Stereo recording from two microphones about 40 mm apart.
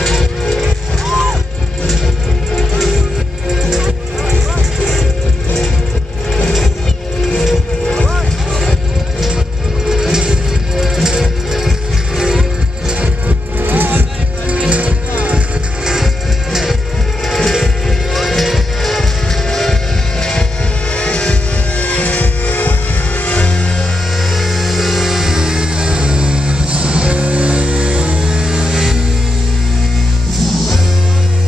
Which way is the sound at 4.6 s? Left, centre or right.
Centre.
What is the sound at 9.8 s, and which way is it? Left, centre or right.
Music, centre.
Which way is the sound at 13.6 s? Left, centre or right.
Right.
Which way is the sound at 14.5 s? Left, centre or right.
Right.